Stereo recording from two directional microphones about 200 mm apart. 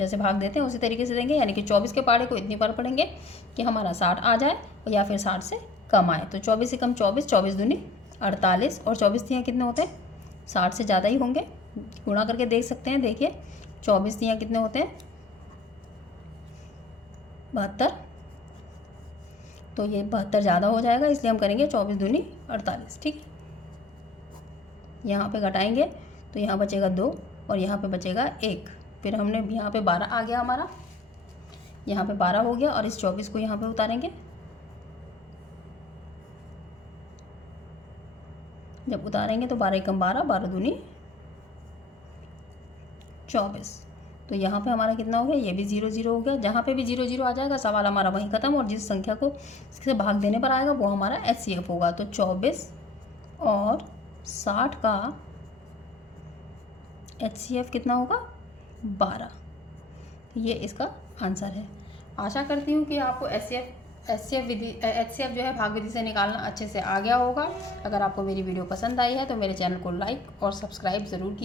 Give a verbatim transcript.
जैसे भाग देते हैं उसी तरीके से देंगे, यानी कि चौबीस के पहाड़े को इतनी बार पढ़ेंगे कि हमारा साठ आ जाए या फिर साठ से कम आए। तो चौबीस से कम चौबीस, चौबीस दूनी अड़तालीस, और चौबीस तियाँ कितने होते हैं, साठ से ज़्यादा ही होंगे। गुणा करके देख सकते हैं, देखिए चौबीस तियाँ कितने होते हैं, बहत्तर। तो ये बहत्तर ज़्यादा हो जाएगा, इसलिए हम करेंगे चौबीस दूनी अड़तालीस। ठीक है, यहाँ पे घटाएंगे तो यहाँ बचेगा दो और यहाँ पे बचेगा एक। फिर हमने यहाँ पे बारह आ गया हमारा, यहाँ पे बारह हो गया और इस चौबीस को यहाँ पे उतारेंगे। जब उतारेंगे तो बारह एकम बारह, बारह दूनी चौबीस। तो यहाँ पे हमारा कितना हो गया, ये भी जीरो जीरो हो गया। जहाँ पे भी जीरो जीरो आ जाएगा सवाल हमारा वहीं ख़त्म, और जिस संख्या को इससे भाग देने पर आएगा वो हमारा एच सी एफ होगा। तो चौबीस और साठ का एच सी एफ कितना होगा, बारह। ये इसका आंसर है। आशा करती हूँ कि आपको H C F H C F विधि एच सी एफ जो है भाग विधि से निकालना अच्छे से आ गया होगा। अगर आपको मेरी वीडियो पसंद आई है तो मेरे चैनल को लाइक और सब्सक्राइब ज़रूर कीजिए।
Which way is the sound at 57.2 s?
30° left (ahead or behind).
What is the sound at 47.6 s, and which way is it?
A woman's voice, 30° left (ahead or behind).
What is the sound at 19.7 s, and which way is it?
A woman's voice, 35° left (ahead or behind).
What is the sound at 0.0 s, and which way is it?
A woman's voice, 35° left (ahead or behind).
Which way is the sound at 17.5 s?
35° left (ahead or behind).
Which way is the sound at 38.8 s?
35° left (ahead or behind).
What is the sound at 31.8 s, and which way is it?
A woman's voice, 30° left (ahead or behind).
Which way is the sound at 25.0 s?
35° left (ahead or behind).